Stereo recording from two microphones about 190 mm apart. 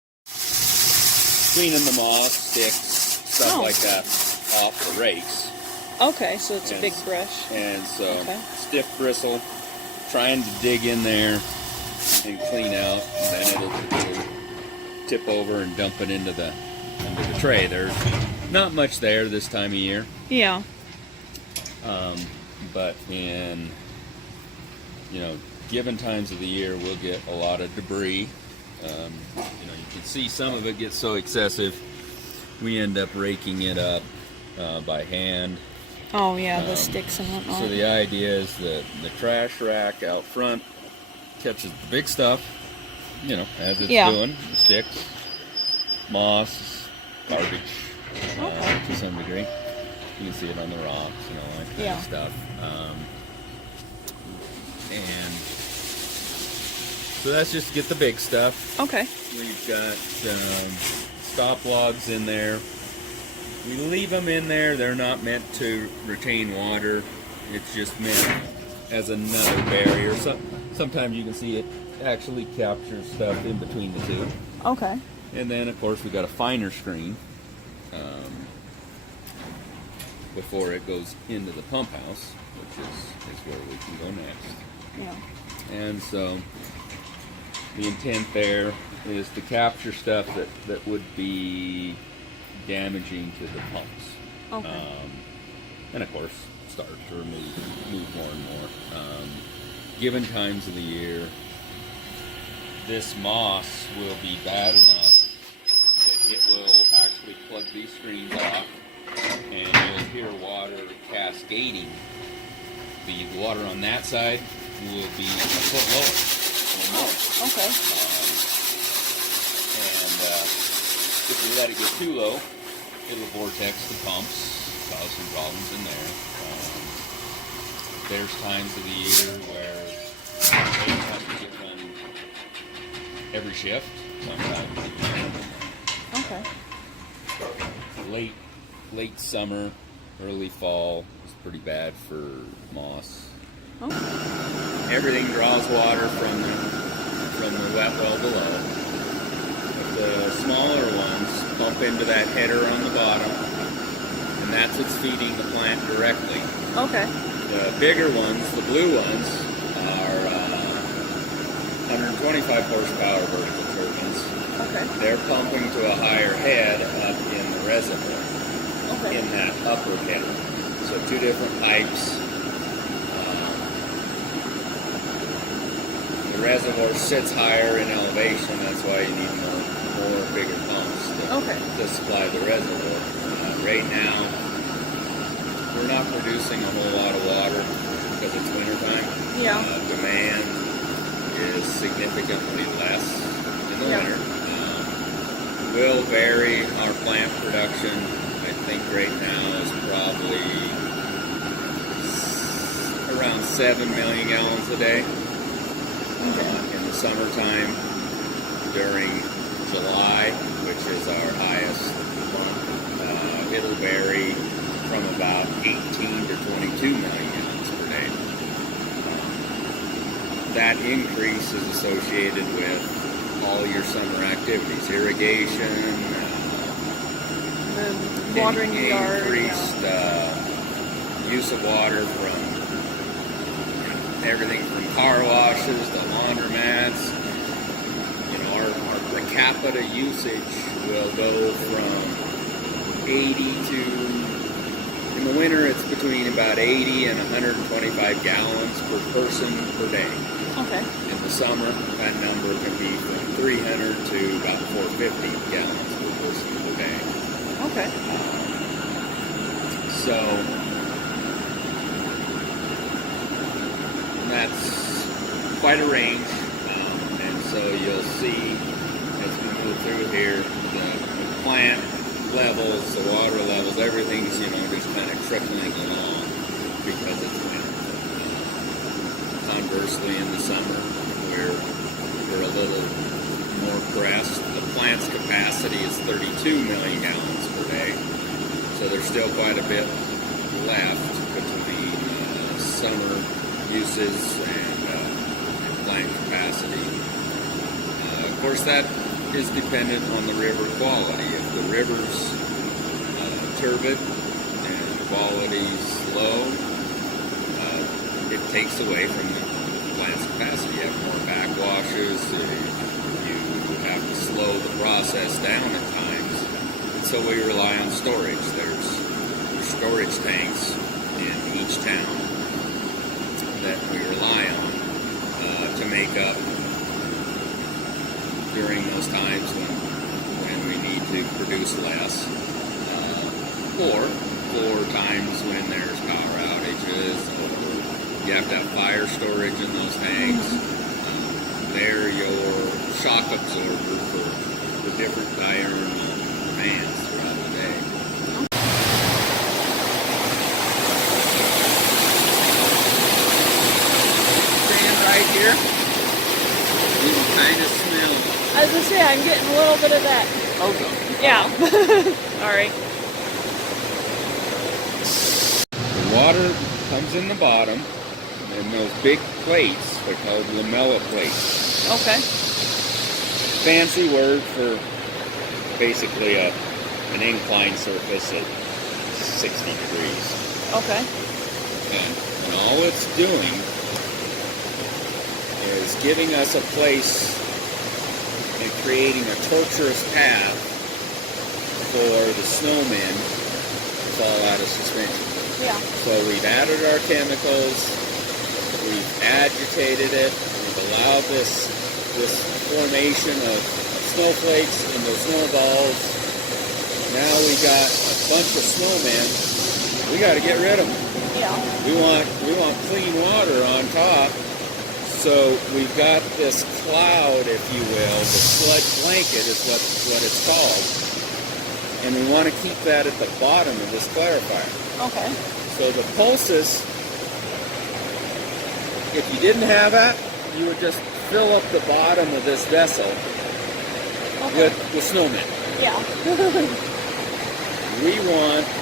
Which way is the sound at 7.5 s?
55° left (ahead or behind).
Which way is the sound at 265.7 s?
55° left (ahead or behind).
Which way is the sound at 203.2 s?
65° left (ahead or behind).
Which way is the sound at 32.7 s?
85° right.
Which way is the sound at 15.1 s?
50° left (ahead or behind).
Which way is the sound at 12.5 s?
55° left (ahead or behind).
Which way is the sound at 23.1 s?
50° left (ahead or behind).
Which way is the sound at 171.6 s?
55° left (ahead or behind).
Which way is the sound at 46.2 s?
65° right (ahead or behind).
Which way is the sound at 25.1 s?
50° left (ahead or behind).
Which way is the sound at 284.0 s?
65° left (ahead or behind).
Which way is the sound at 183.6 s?
55° left (ahead or behind).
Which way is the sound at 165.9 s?
55° left (ahead or behind).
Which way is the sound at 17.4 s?
65° left (ahead or behind).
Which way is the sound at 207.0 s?
65° left (ahead or behind).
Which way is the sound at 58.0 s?
70° right (ahead or behind).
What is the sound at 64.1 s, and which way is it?
Speech, 45° right (ahead or behind).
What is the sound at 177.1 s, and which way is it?
Speech, 55° left (ahead or behind).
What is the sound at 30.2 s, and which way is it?
Speech, 70° left (ahead or behind).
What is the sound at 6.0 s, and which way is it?
Speech, 20° left (ahead or behind).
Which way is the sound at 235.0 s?
60° left (ahead or behind).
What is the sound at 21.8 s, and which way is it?
Speech, 55° left (ahead or behind).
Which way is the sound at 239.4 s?
65° left (ahead or behind).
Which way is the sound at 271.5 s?
55° left (ahead or behind).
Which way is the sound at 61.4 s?
65° right (ahead or behind).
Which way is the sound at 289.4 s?
60° left (ahead or behind).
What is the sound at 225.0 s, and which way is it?
Speech, 60° left (ahead or behind).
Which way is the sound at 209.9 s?
65° left (ahead or behind).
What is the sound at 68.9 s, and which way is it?
Speech, 60° right (ahead or behind).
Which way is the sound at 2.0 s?
55° left (ahead or behind).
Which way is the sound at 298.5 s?
60° left (ahead or behind).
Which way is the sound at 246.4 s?
55° left (ahead or behind).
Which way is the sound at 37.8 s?
65° right (ahead or behind).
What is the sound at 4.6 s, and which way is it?
Speech, 55° left (ahead or behind).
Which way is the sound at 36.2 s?
10° right (ahead or behind).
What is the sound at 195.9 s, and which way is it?
Speech, 65° left (ahead or behind).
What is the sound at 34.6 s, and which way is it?
Speech, 60° right (ahead or behind).